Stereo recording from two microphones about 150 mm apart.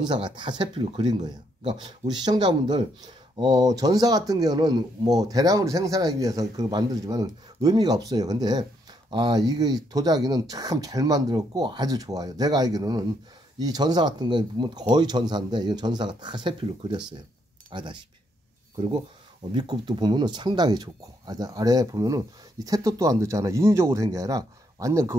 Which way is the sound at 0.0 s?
30° right (ahead or behind).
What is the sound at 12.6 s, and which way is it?
Speech, 25° right (ahead or behind).